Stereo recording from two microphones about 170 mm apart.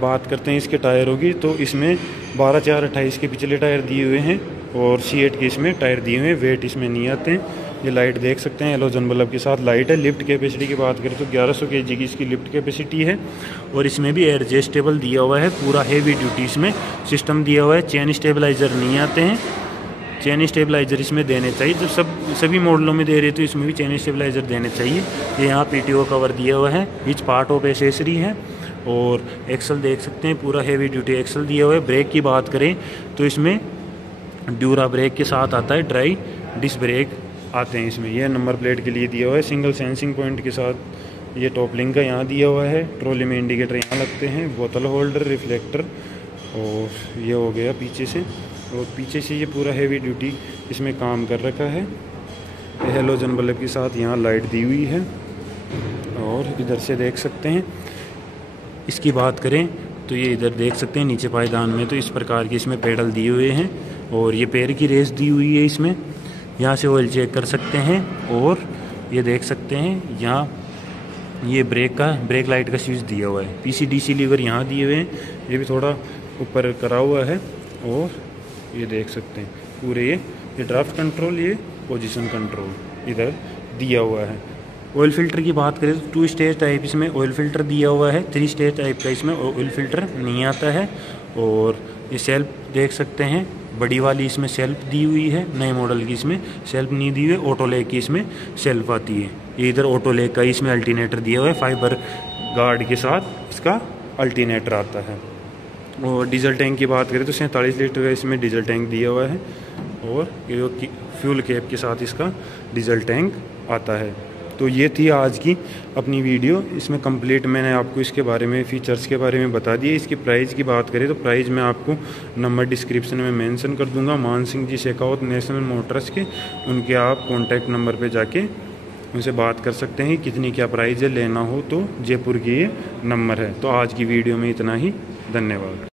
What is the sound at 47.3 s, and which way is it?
Speech, 10° left (ahead or behind).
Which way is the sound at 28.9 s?
Centre (ahead or behind).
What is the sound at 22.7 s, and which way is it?
Speech, centre (ahead or behind).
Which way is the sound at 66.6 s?
10° left (ahead or behind).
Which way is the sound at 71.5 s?
Centre (ahead or behind).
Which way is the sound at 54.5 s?
25° left (ahead or behind).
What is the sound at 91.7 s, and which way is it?
A man's voice, 5° left (ahead or behind).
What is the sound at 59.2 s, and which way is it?
Speech, 10° left (ahead or behind).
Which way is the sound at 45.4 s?
15° left (ahead or behind).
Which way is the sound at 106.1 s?
Centre (ahead or behind).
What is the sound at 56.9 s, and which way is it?
Speech, 10° left (ahead or behind).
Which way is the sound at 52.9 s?
5° left (ahead or behind).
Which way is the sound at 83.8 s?
5° left (ahead or behind).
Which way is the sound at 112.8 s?
20° left (ahead or behind).